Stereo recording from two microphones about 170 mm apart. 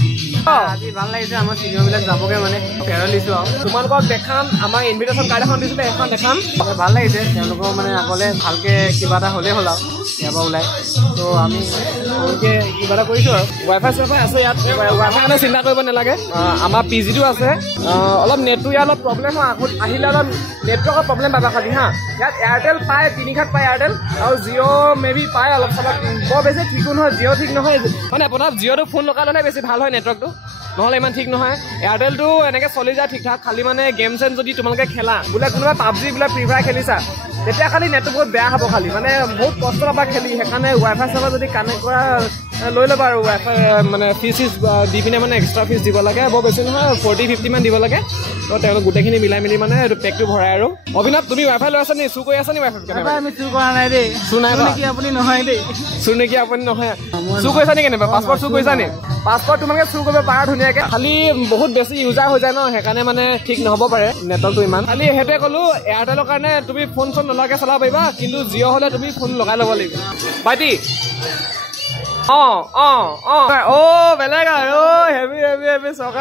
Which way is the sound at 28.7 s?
70° left (ahead or behind).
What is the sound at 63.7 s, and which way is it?
Speech, 20° left (ahead or behind).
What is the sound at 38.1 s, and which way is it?
Speech, 20° right (ahead or behind).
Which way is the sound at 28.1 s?
40° left (ahead or behind).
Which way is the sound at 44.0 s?
40° left (ahead or behind).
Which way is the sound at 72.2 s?
5° left (ahead or behind).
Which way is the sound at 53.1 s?
20° right (ahead or behind).